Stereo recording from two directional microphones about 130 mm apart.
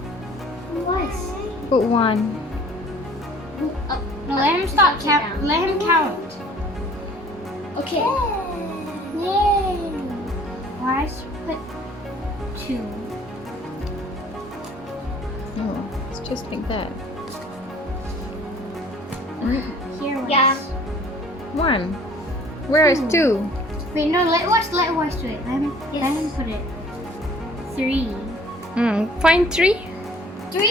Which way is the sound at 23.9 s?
20° right (ahead or behind).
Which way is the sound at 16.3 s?
45° left (ahead or behind).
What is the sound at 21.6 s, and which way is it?
Speech, 40° left (ahead or behind).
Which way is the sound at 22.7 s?
25° left (ahead or behind).